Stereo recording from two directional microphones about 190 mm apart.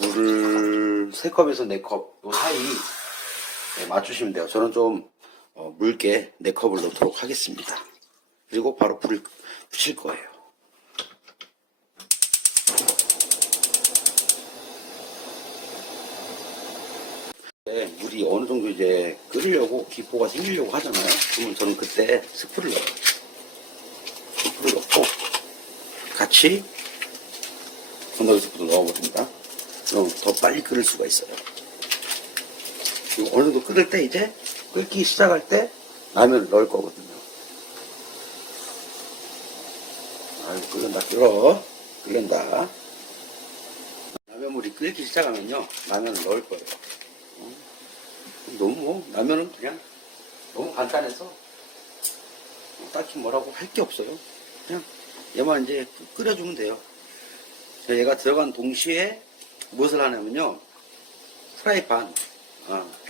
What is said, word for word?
물을 세 컵에서 네 컵 사이 네, 맞추시면 돼요. 저는 좀 어, 묽게 네 컵을 넣도록 하겠습니다. 그리고 바로 불을 붙일 거예요. 네, 물이 어느 정도 이제 끓으려고 기포가 생기려고 하잖아요. 그러면 저는 그때 스프를 넣어요. 스프를 넣고 같이 건더기 스프도 넣어버립니다. 그럼 더 빨리 끓을 수가 있어요. 그리고 어느 정도 끓을 때 이제 끓기 시작할 때 라면을 넣을 거거든요. 아유, 끓는다, 끓어. 끓는다. 라면물이 끓기 시작하면요, 라면을 넣을 거예요. 너무 뭐, 라면은 그냥 너무 간단해서 딱히 뭐라고 할 게 없어요. 그냥 얘만 이제 끓여주면 돼요. 얘가 들어간 동시에 무엇을 하냐면요, 프라이팬, 아,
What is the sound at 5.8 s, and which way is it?
Speech, 40° right (ahead or behind).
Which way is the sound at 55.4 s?
45° right (ahead or behind).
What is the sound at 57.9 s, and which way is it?
Speech, 50° right (ahead or behind).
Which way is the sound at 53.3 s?
45° right (ahead or behind).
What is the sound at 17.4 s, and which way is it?
Speech, 35° right (ahead or behind).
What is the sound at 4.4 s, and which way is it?
Speech, 15° right (ahead or behind).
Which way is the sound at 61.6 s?
55° right (ahead or behind).